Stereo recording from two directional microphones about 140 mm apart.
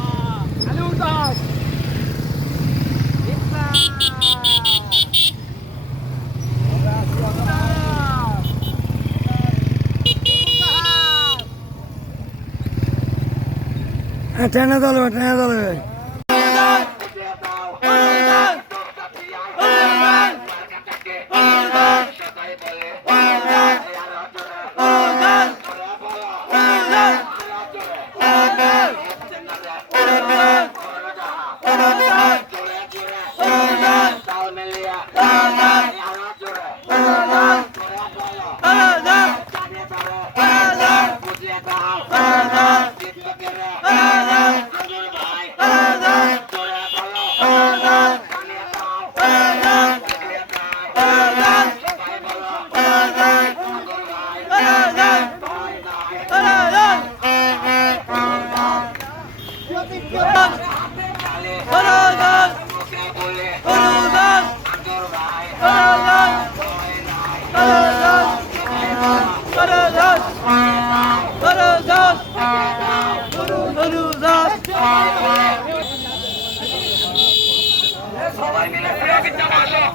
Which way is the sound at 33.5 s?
50° right (ahead or behind).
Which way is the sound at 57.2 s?
85° right.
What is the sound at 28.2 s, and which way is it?
Crowd, 65° right (ahead or behind).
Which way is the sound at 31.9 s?
65° right (ahead or behind).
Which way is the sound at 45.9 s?
Centre (ahead or behind).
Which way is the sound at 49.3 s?
65° right (ahead or behind).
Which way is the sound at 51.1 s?
50° right (ahead or behind).